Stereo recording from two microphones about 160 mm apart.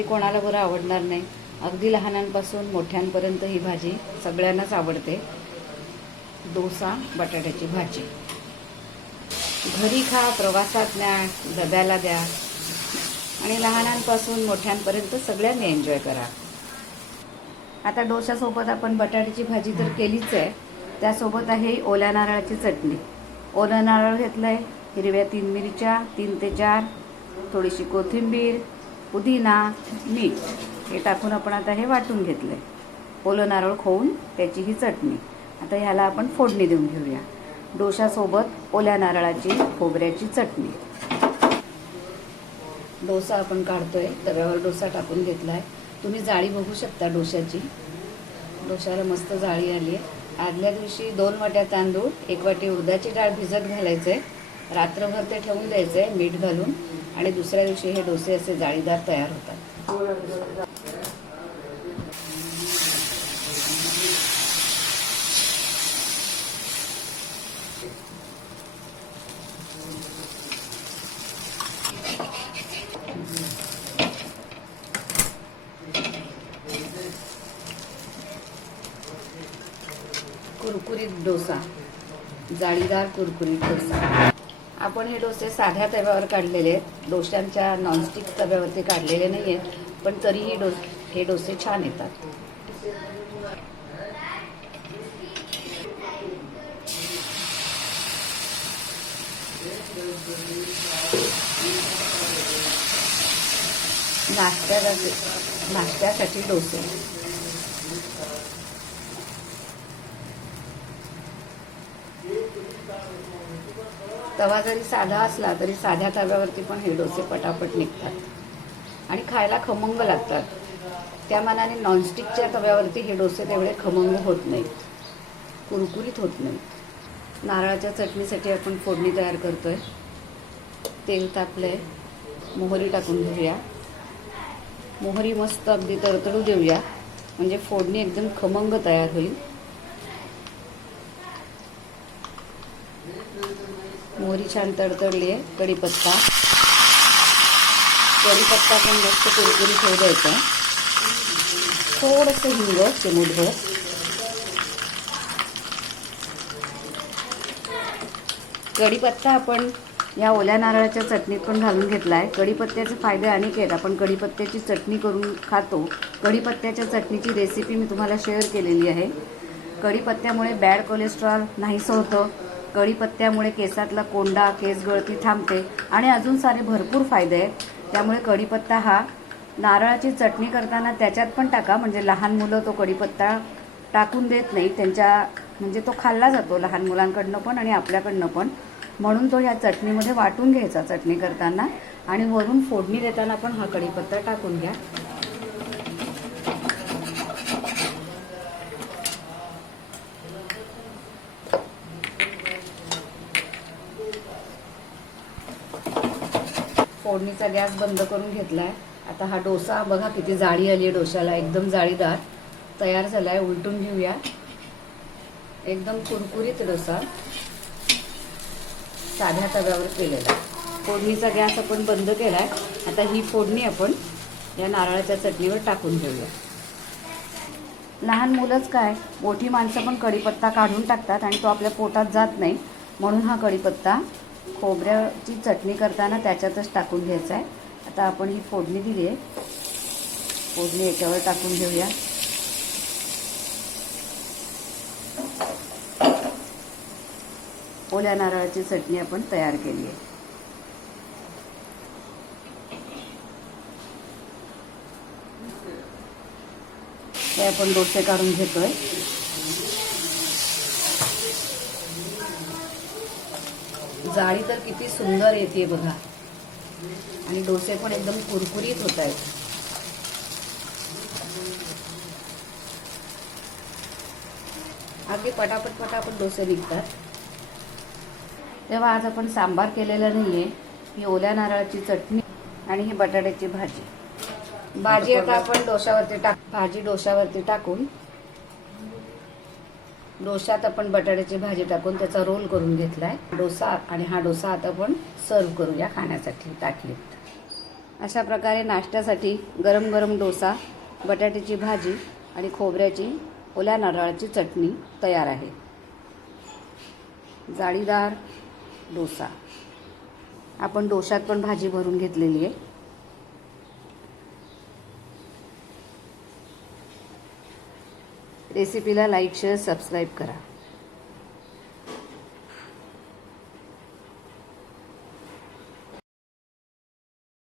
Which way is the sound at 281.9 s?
25° left (ahead or behind).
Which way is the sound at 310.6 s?
20° left (ahead or behind).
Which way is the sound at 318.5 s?
20° left (ahead or behind).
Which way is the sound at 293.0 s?
25° left (ahead or behind).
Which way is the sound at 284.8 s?
30° left (ahead or behind).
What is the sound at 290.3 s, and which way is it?
A woman's voice, 25° left (ahead or behind).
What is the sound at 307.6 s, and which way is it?
A woman's voice, 20° left (ahead or behind).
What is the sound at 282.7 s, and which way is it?
A woman's voice, 15° left (ahead or behind).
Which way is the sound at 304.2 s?
25° left (ahead or behind).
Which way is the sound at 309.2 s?
20° left (ahead or behind).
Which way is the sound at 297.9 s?
25° left (ahead or behind).